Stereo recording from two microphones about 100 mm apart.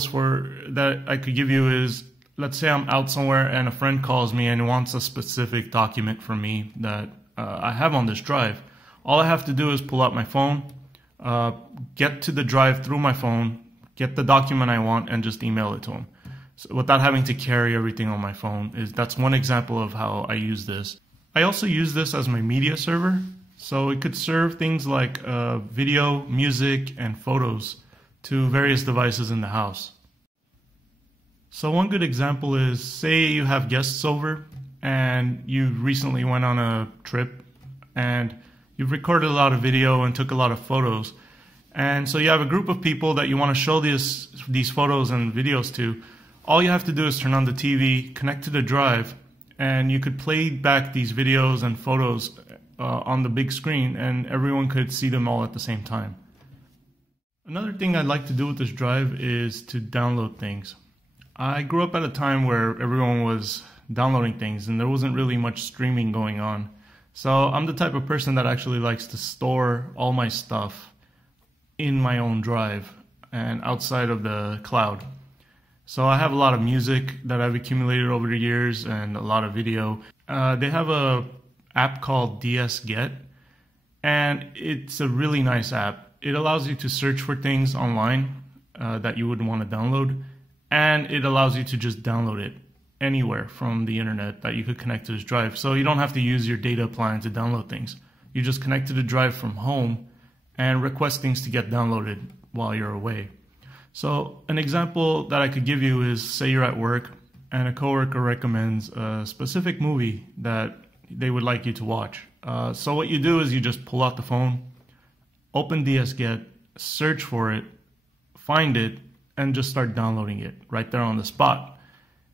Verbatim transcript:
for that I could give you is, let's say I'm out somewhere and a friend calls me and wants a specific document from me that uh, I have on this drive. All I have to do is pull out my phone, uh, get to the drive through my phone, get the document I want, and just email it to them. So without having to carry everything on my phone. Is that's one example of how I use this. I also use this as my media server. So it could serve things like uh, video, music, and photos to various devices in the house. So one good example is, say you have guests over and you recently went on a trip and you've recorded a lot of video and took a lot of photos. And so you have a group of people that you want to show these, these photos and videos to. All you have to do is turn on the T V, connect to the drive, and you could play back these videos and photos uh, on the big screen, and everyone could see them all at the same time. Another thing I'd like to do with this drive is to download things. I grew up at a time where everyone was downloading things and there wasn't really much streaming going on. So I'm the type of person that actually likes to store all my stuff in my own drive and outside of the cloud. So I have a lot of music that I've accumulated over the years and a lot of video. Uh, they have a app called D S Get, and it's a really nice app. It allows you to search for things online uh, that you would want to download, and it allows you to just download it anywhere from the internet that you could connect to this drive. So you don't have to use your data plan to download things. You just connect to the drive from home and request things to get downloaded while you're away. So an example that I could give you is, say you're at work and a coworker recommends a specific movie that they would like you to watch. Uh, so what you do is you just pull out the phone, open D S Get, search for it, find it, and just start downloading it right there on the spot.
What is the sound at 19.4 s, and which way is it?
Speech, 20° right (ahead or behind).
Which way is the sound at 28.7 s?
15° right (ahead or behind).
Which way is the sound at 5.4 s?
30° right (ahead or behind).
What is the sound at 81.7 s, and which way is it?
Speech, 5° right (ahead or behind).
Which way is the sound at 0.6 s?
15° right (ahead or behind).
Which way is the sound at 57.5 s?
10° right (ahead or behind).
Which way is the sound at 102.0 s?
15° right (ahead or behind).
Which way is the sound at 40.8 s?
15° right (ahead or behind).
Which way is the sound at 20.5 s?
35° right (ahead or behind).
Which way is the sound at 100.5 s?
15° right (ahead or behind).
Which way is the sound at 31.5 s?
5° right (ahead or behind).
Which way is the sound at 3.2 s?
25° right (ahead or behind).